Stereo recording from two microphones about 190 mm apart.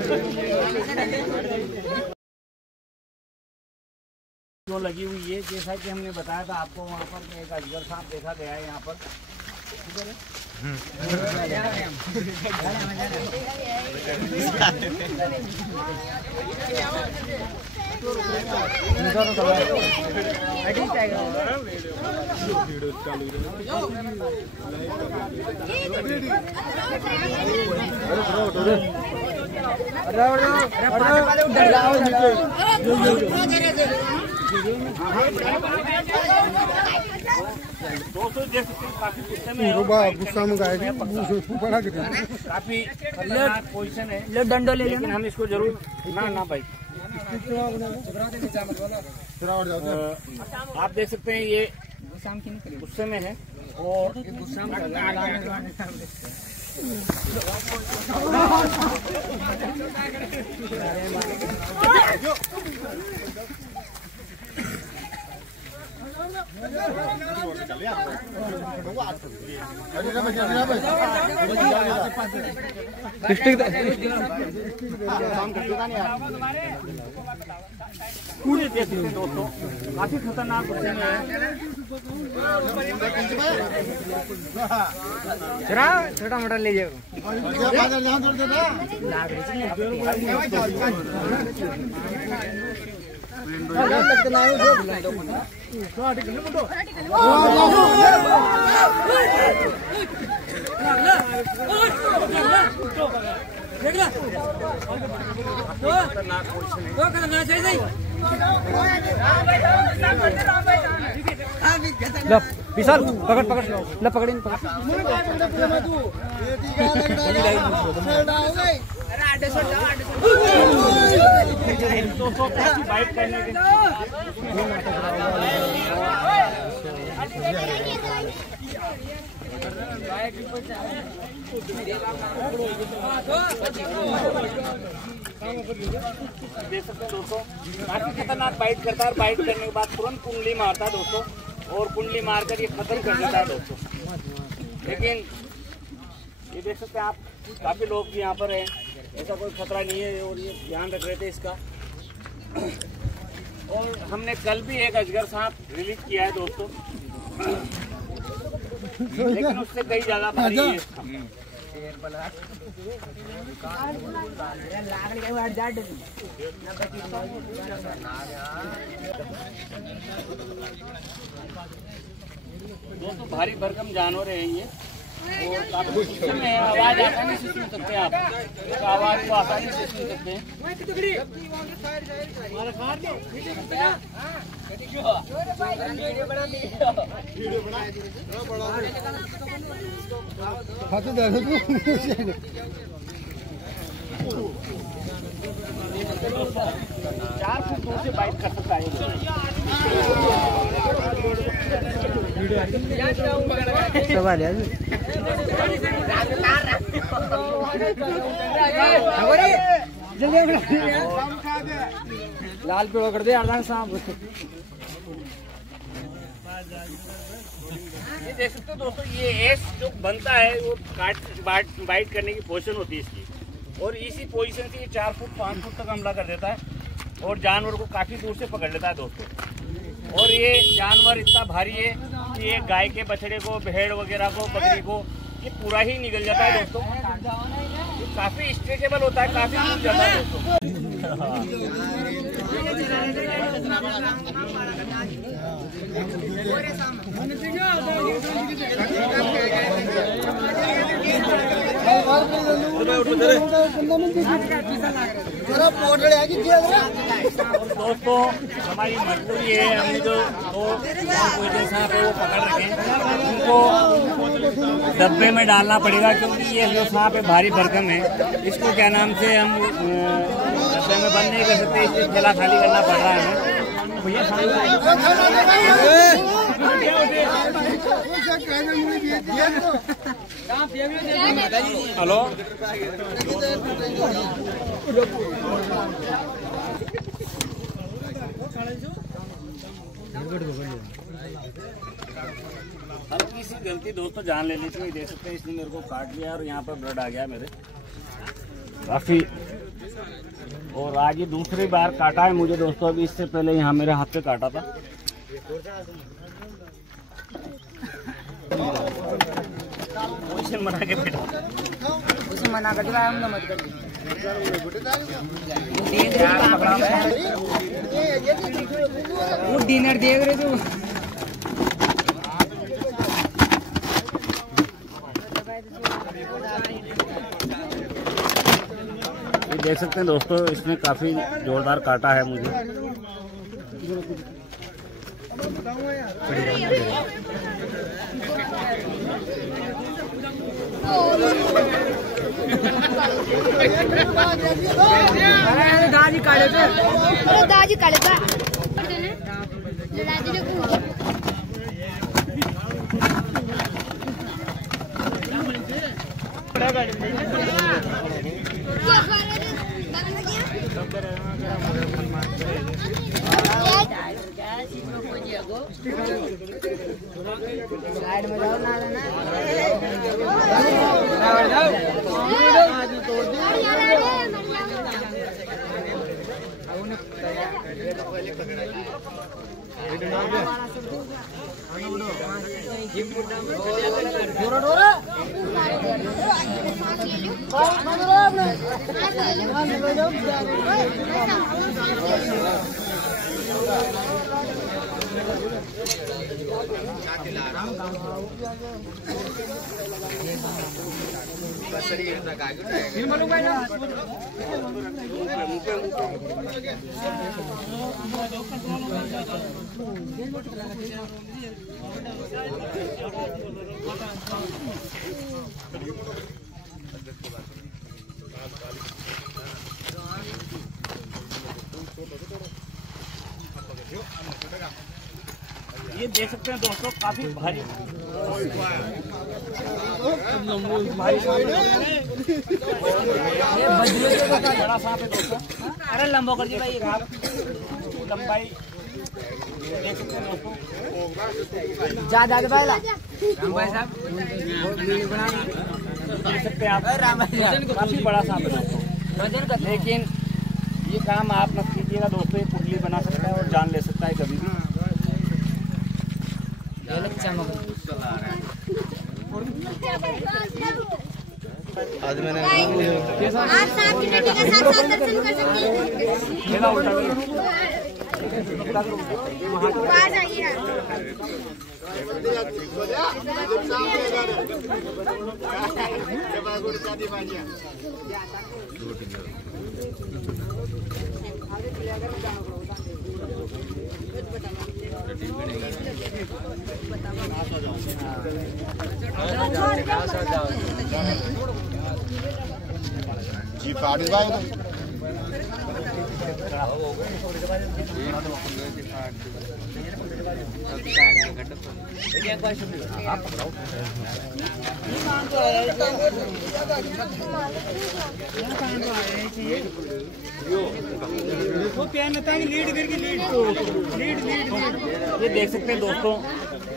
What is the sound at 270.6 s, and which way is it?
Speech, 45° left (ahead or behind).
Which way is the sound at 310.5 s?
5° left (ahead or behind).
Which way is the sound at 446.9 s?
25° left (ahead or behind).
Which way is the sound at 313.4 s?
70° left (ahead or behind).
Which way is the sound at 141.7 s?
10° left (ahead or behind).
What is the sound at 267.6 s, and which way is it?
Speech, 60° left (ahead or behind).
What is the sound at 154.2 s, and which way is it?
Speech, centre (ahead or behind).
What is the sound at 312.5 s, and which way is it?
Speech, 20° left (ahead or behind).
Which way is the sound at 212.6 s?
30° left (ahead or behind).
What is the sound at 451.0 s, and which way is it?
Speech, centre (ahead or behind).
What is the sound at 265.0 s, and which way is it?
Speech, 15° left (ahead or behind).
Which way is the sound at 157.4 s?
5° left (ahead or behind).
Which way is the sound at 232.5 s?
5° left (ahead or behind).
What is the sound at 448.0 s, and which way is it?
Speech, 5° left (ahead or behind).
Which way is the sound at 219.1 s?
5° left (ahead or behind).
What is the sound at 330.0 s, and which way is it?
Speech, 20° left (ahead or behind).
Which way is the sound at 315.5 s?
45° left (ahead or behind).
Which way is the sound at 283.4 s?
60° left (ahead or behind).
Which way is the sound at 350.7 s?
15° left (ahead or behind).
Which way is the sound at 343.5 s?
60° right (ahead or behind).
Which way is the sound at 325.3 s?
10° left (ahead or behind).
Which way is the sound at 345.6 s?
70° left (ahead or behind).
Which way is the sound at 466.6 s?
10° left (ahead or behind).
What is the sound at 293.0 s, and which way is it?
Speech, 55° left (ahead or behind).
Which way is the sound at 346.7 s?
60° right (ahead or behind).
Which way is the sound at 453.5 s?
5° left (ahead or behind).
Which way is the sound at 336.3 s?
75° left (ahead or behind).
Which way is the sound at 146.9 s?
10° left (ahead or behind).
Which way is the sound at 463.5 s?
75° left (ahead or behind).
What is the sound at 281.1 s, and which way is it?
Speech, 50° left (ahead or behind).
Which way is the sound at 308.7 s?
10° left (ahead or behind).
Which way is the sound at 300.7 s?
15° left (ahead or behind).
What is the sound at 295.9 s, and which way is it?
Speech, 15° left (ahead or behind).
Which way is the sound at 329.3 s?
20° left (ahead or behind).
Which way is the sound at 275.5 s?
60° left (ahead or behind).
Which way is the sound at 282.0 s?
30° left (ahead or behind).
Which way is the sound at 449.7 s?
5° left (ahead or behind).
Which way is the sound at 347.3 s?
40° left (ahead or behind).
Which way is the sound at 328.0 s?
20° left (ahead or behind).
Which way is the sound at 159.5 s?
10° left (ahead or behind).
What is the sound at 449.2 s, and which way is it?
Speech, 25° left (ahead or behind).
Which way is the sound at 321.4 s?
15° left (ahead or behind).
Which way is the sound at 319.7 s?
45° left (ahead or behind).